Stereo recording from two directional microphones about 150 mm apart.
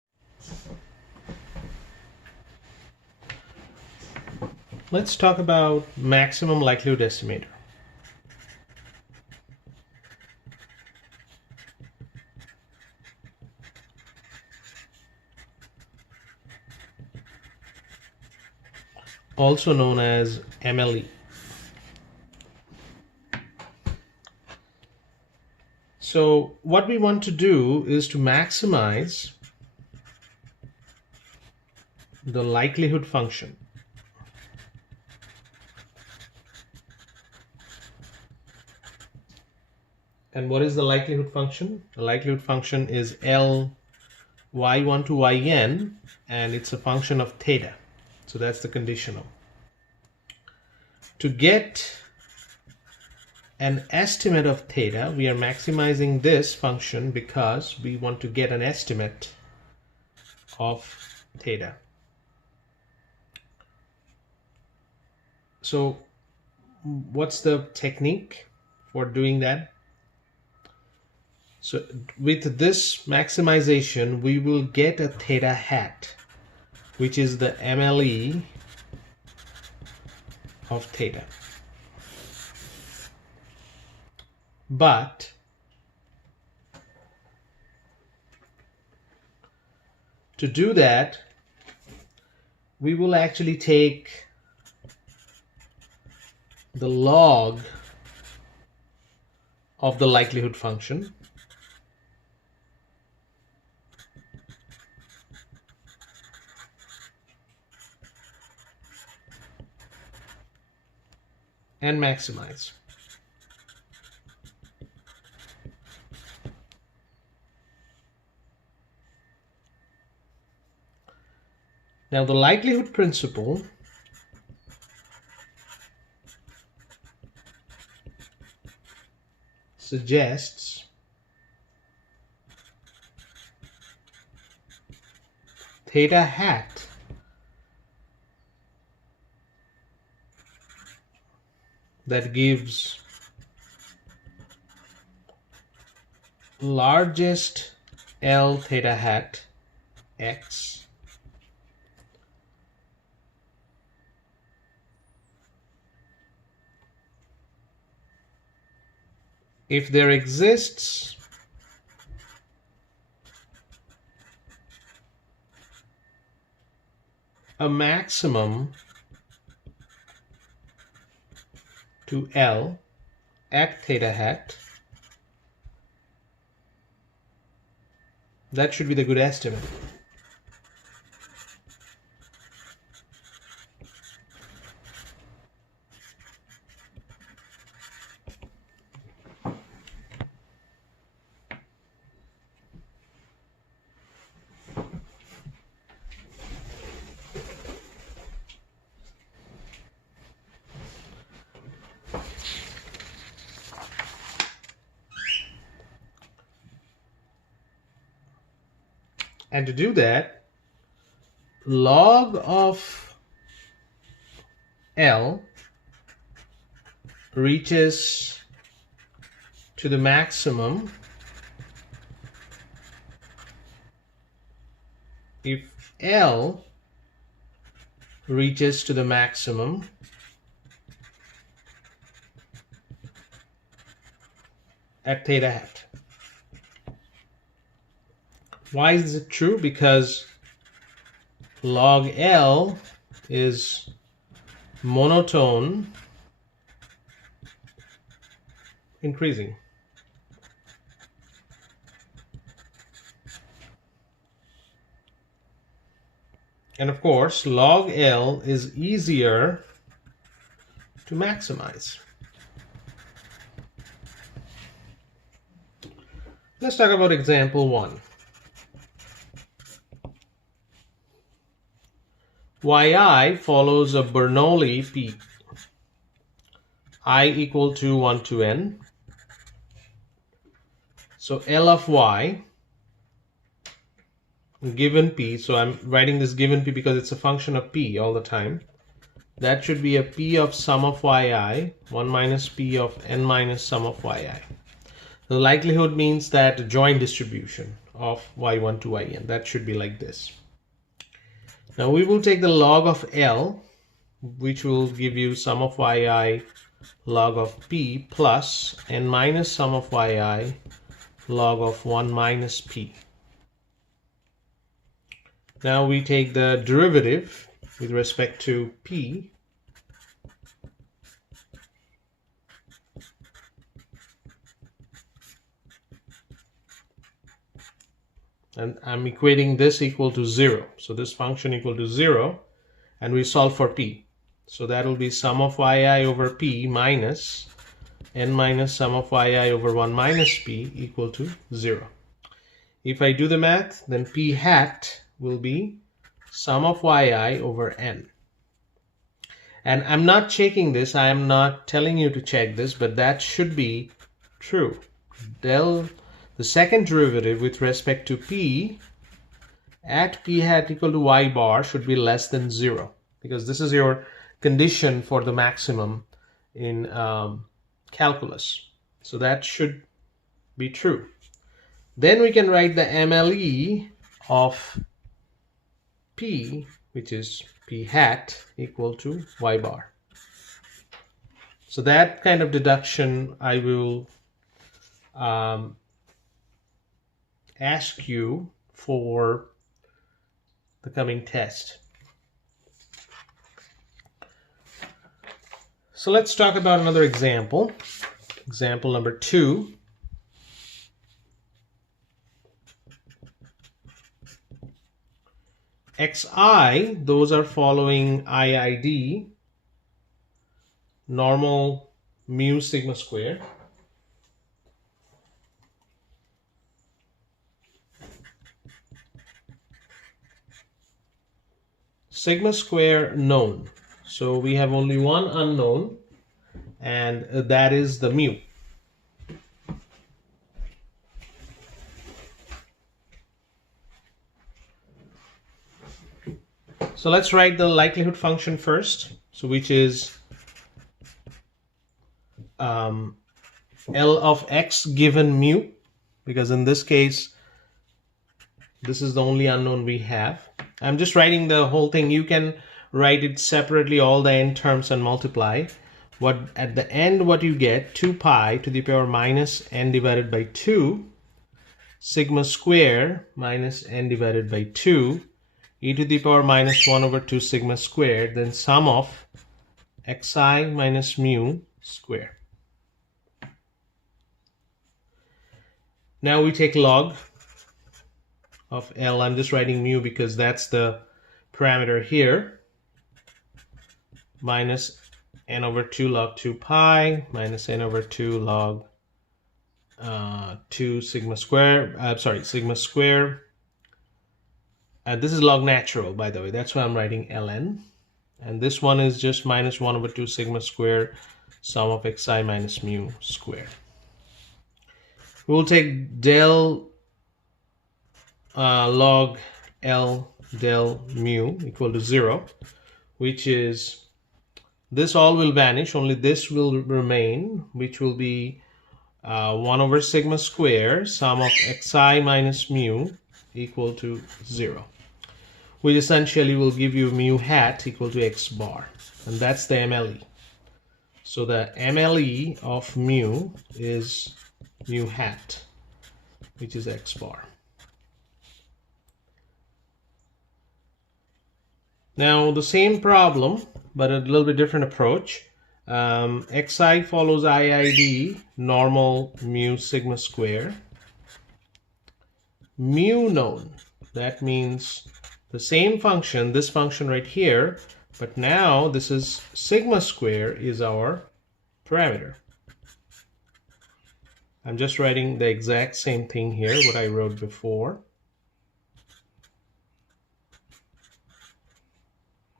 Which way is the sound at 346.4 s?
40° left (ahead or behind).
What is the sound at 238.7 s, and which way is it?
Speech, 55° left (ahead or behind).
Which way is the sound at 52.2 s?
15° left (ahead or behind).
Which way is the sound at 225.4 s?
60° left (ahead or behind).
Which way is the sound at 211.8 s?
75° left (ahead or behind).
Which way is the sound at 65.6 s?
65° left (ahead or behind).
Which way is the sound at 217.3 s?
65° left (ahead or behind).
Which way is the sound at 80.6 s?
55° left (ahead or behind).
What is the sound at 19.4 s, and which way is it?
Speech, 65° left (ahead or behind).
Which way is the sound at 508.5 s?
55° left (ahead or behind).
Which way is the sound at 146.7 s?
55° left (ahead or behind).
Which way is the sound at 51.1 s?
55° left (ahead or behind).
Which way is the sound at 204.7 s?
35° right (ahead or behind).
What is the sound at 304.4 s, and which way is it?
Speech, 45° left (ahead or behind).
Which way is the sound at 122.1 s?
45° left (ahead or behind).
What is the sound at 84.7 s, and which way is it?
Speech, 60° left (ahead or behind).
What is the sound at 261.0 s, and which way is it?
Speech, 55° left (ahead or behind).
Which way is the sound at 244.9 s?
55° left (ahead or behind).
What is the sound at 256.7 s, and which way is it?
Speech, 55° left (ahead or behind).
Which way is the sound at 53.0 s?
10° left (ahead or behind).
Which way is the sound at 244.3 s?
5° left (ahead or behind).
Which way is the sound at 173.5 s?
50° left (ahead or behind).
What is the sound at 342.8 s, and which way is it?
Speech, 40° left (ahead or behind).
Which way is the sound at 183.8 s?
10° right (ahead or behind).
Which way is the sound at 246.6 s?
5° left (ahead or behind).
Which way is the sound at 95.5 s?
15° left (ahead or behind).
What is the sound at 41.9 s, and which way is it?
Speech, 60° left (ahead or behind).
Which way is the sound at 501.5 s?
50° left (ahead or behind).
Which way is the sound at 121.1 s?
50° left (ahead or behind).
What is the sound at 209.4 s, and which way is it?
Speech, 60° left (ahead or behind).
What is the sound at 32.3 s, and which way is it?
Speech, 65° left (ahead or behind).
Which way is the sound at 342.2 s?
50° left (ahead or behind).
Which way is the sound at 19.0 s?
65° left (ahead or behind).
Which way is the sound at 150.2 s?
50° left (ahead or behind).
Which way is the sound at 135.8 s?
55° left (ahead or behind).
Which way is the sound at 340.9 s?
55° left (ahead or behind).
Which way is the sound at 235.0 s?
50° left (ahead or behind).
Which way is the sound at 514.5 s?
50° left (ahead or behind).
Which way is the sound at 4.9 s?
55° left (ahead or behind).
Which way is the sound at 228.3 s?
60° left (ahead or behind).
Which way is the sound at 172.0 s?
55° left (ahead or behind).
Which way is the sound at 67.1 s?
65° left (ahead or behind).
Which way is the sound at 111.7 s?
50° left (ahead or behind).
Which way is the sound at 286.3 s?
50° left (ahead or behind).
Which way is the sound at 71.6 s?
50° left (ahead or behind).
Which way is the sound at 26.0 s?
60° left (ahead or behind).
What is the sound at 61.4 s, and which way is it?
Speech, 60° left (ahead or behind).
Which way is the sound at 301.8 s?
45° left (ahead or behind).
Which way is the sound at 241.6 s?
60° left (ahead or behind).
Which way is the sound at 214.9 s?
85° left.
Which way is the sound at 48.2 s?
55° left (ahead or behind).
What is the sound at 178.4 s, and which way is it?
Speech, 50° left (ahead or behind).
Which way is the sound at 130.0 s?
60° left (ahead or behind).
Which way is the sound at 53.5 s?
55° left (ahead or behind).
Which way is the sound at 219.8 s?
70° left (ahead or behind).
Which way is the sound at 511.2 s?
55° left (ahead or behind).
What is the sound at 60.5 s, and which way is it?
Rub, 55° left (ahead or behind).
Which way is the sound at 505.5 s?
55° left (ahead or behind).